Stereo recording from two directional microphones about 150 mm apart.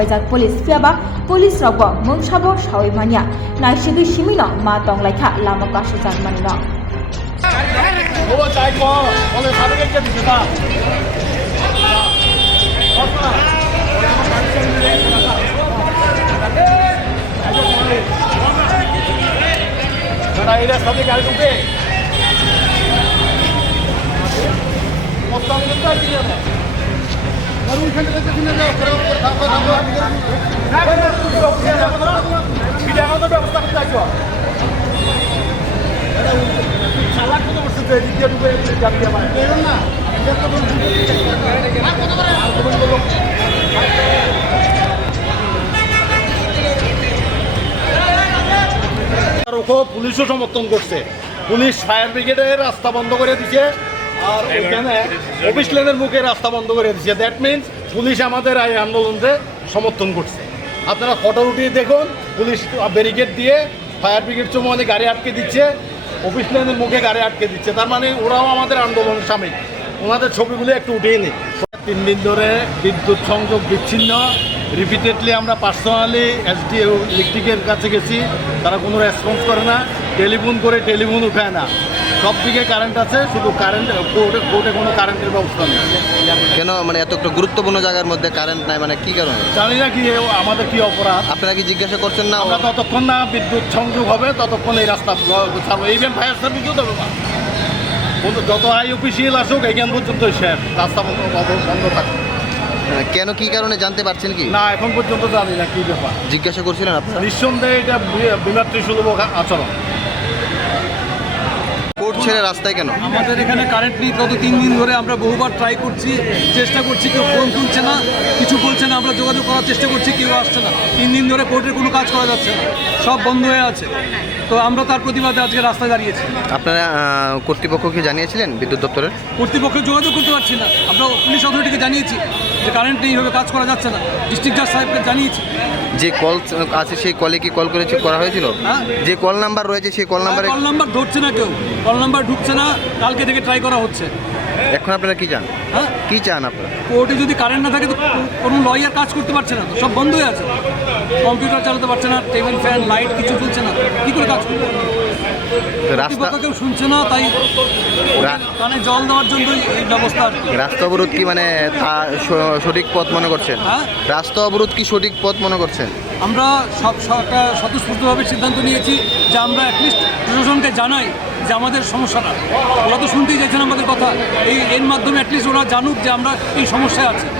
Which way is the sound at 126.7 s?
10° left (ahead or behind).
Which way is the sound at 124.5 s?
30° left (ahead or behind).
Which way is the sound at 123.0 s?
5° left (ahead or behind).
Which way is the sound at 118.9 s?
25° left (ahead or behind).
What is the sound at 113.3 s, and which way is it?
A man's voice, 35° left (ahead or behind).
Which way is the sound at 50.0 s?
10° left (ahead or behind).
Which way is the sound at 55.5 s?
5° right (ahead or behind).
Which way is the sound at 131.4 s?
30° left (ahead or behind).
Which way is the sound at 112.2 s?
5° left (ahead or behind).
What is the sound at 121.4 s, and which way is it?
A man's voice, 30° left (ahead or behind).